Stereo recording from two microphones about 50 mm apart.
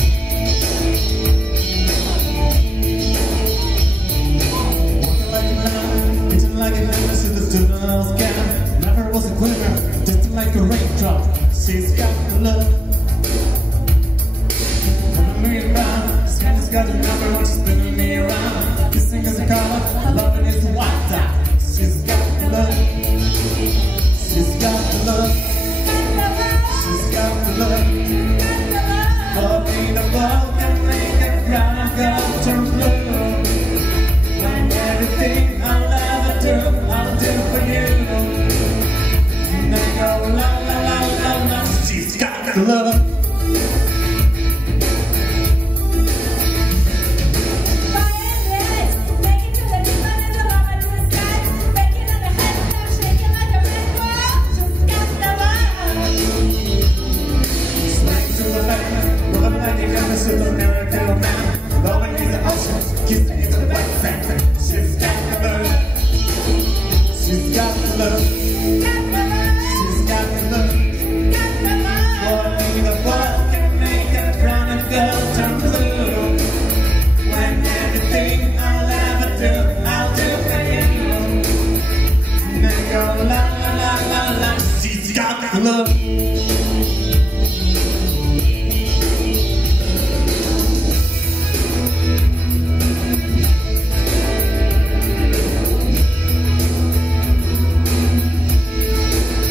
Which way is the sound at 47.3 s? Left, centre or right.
Right.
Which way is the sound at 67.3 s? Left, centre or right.
Right.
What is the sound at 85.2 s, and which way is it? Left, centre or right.
Music, right.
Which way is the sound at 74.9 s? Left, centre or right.
Right.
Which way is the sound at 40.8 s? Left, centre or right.
Right.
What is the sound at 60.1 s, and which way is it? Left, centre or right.
Music, right.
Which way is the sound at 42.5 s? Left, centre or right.
Right.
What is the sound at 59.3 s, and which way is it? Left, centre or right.
Music, right.